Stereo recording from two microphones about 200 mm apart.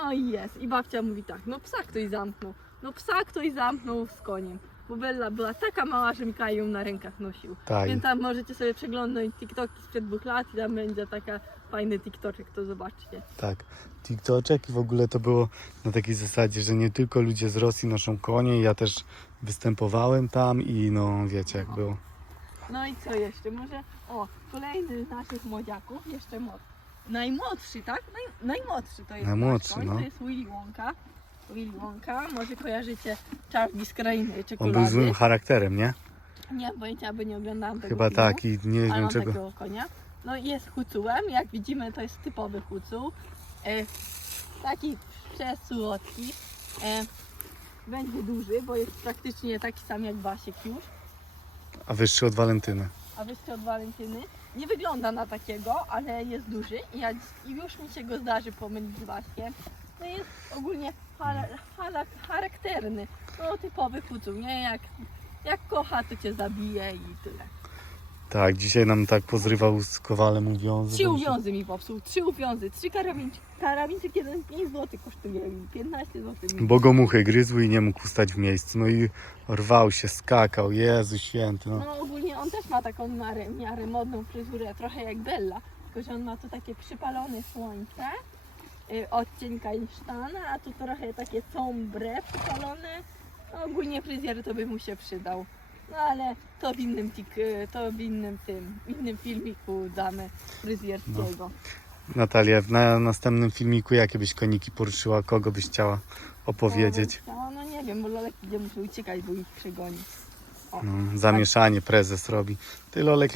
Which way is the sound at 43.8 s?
55° right (ahead or behind).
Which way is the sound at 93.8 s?
5° right (ahead or behind).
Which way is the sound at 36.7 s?
Centre (ahead or behind).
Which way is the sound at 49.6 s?
Centre (ahead or behind).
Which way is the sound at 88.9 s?
10° right (ahead or behind).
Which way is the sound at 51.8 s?
15° right (ahead or behind).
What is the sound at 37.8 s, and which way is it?
Speech, 10° right (ahead or behind).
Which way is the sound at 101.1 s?
15° right (ahead or behind).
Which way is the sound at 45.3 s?
Centre (ahead or behind).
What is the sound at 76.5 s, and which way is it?
Speech, 10° right (ahead or behind).